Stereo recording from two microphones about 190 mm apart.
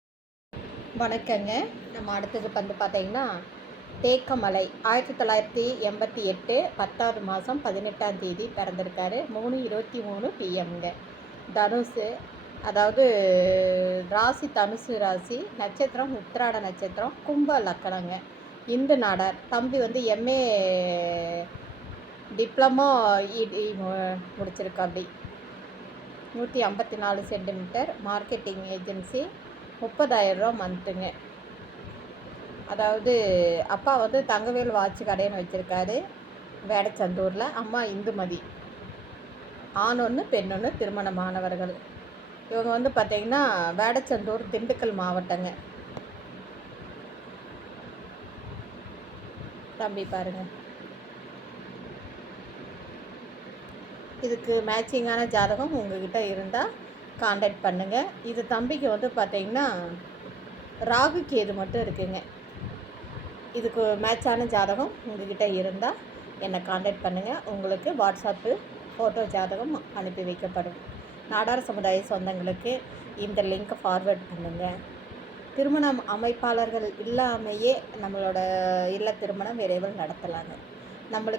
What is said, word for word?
வணக்கங்க. நம்ம அடுத்தது வந்து பார்த்திங்கன்னா தேக்கமலை ஆயிரத்தி தொள்ளாயிரத்தி எண்பத்தி எட்டு பத்தாவது மாதம் பதினெட்டாம் தேதி பிறந்திருக்காரு. மூணு இருபத்தி மூணு பிஎம்ங்க. தனுசு, அதாவது ராசி தனுசு ராசி, நட்சத்திரம் உத்திராட நட்சத்திரம், கும்ப லக்கணங்க. இந்து நாடார். தம்பி வந்து எம்ஏ டிப்ளமோ இடி முடிச்சிருக்கா. அப்படி நூற்றி ஐம்பத்தி நாலு சென்டிமீட்டர், மார்க்கெட்டிங் ஏஜென்சி, முப்பதாயிரம் ரூபா மந்த்துங்க. அதாவது அப்பா வந்து தங்கவேல் வாட்ச் கடைன்னு வச்சுருக்காரு வேடச்சந்தூரில். அம்மா இந்துமதி. ஆண் ஒன்று பெண் ஒன்று திருமணமானவர்கள். இவங்க வந்து பார்த்திங்கன்னா வேடச்சந்தூர் திண்டுக்கல் மாவட்டங்க. தம்பி பாருங்கள். இதுக்கு மேட்சிங்கான ஜாதகம் உங்கள்கிட்ட இருந்தால் கான்டாக்ட் பண்ணுங்கள். இது தம்பிக்கு வந்து பார்த்திங்கன்னா ராகு கேது மட்டும் இருக்குங்க. இதுக்கு மேட்சான ஜாதகம் உங்கள்கிட்ட இருந்தால் என்னை கான்டாக்ட் பண்ணுங்கள். உங்களுக்கு வாட்ஸ்அப்பு ஃபோட்டோ ஜாதகம் அனுப்பி வைக்கப்படும். நாடார் சமுதாய சொந்தங்களுக்கு இந்த லிங்க்கை ஃபார்வேர்ட் பண்ணுங்கள். திருமணம் அமைப்பாளர்கள் இல்லாமையே நம்மளோட இல்ல திருமணம் விரைவில் நடத்தலாங்க. நம்மளுக்கு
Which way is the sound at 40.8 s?
10° left (ahead or behind).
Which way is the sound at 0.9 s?
15° left (ahead or behind).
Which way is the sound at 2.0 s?
40° left (ahead or behind).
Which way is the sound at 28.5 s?
10° left (ahead or behind).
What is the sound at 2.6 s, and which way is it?
Speech, 15° left (ahead or behind).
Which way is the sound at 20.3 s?
10° left (ahead or behind).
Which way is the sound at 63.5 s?
10° left (ahead or behind).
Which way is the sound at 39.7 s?
10° left (ahead or behind).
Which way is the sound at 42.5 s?
10° left (ahead or behind).